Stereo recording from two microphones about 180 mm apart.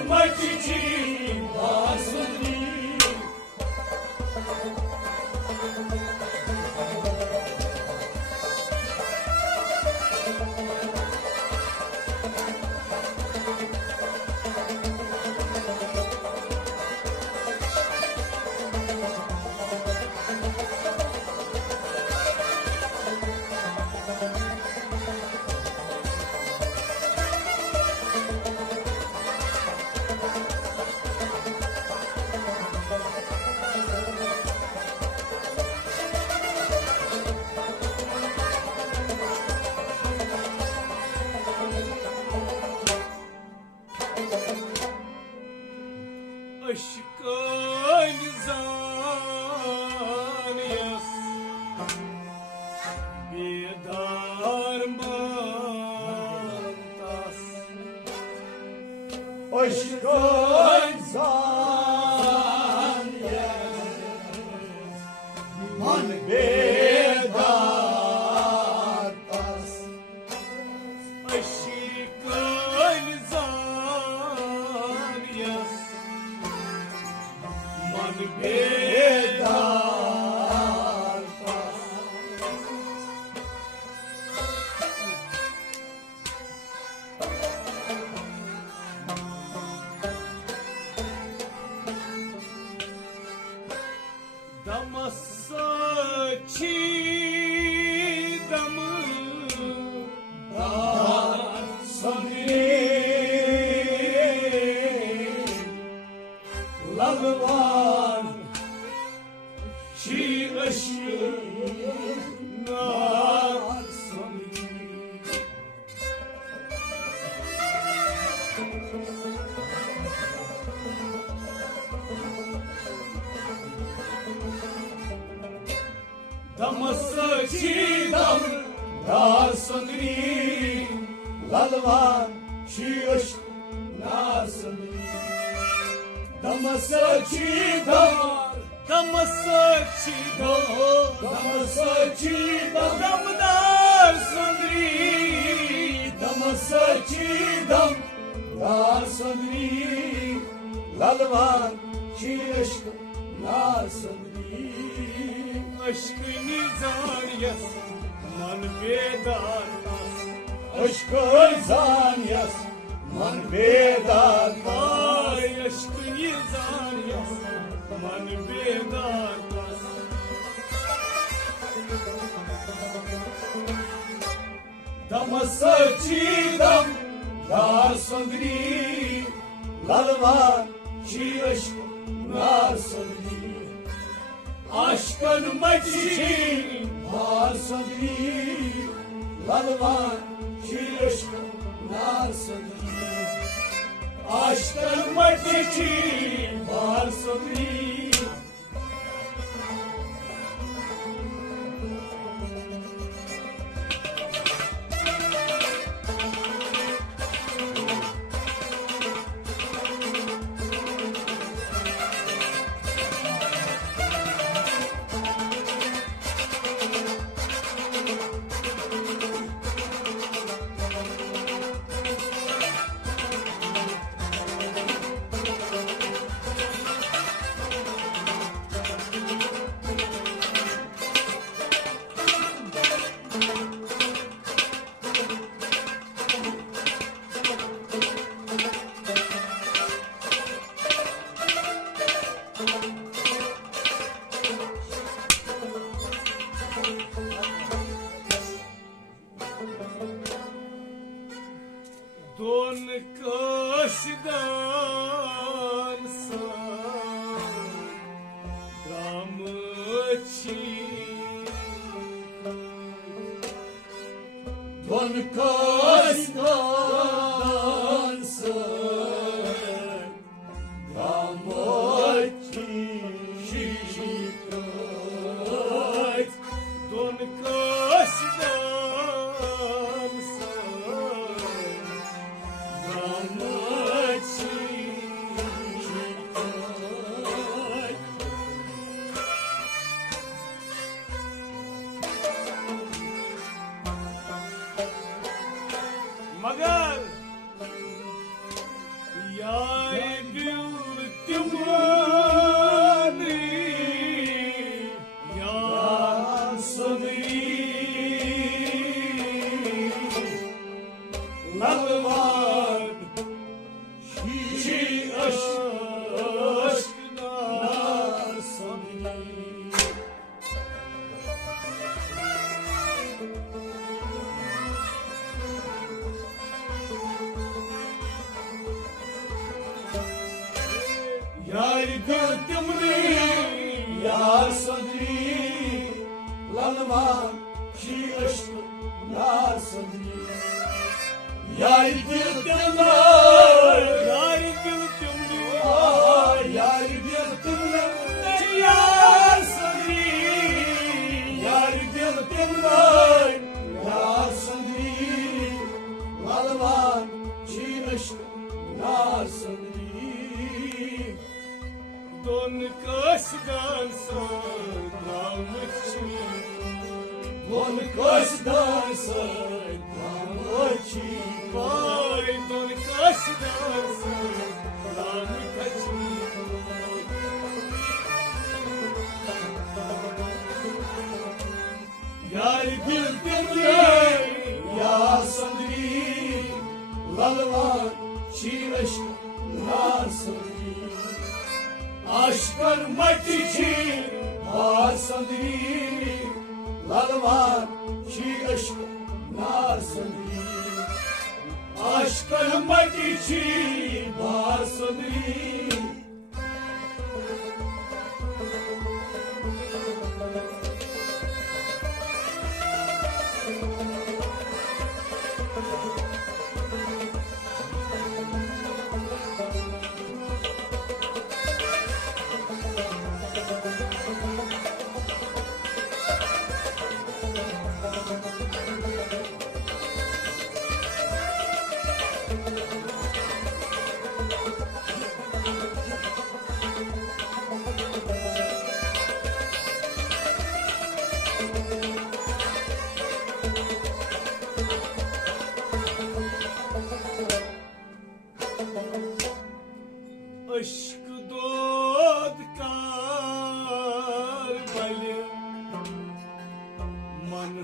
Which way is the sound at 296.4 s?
10° right (ahead or behind).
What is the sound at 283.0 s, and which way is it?
Music, 40° right (ahead or behind).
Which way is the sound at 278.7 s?
10° right (ahead or behind).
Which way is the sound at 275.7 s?
40° right (ahead or behind).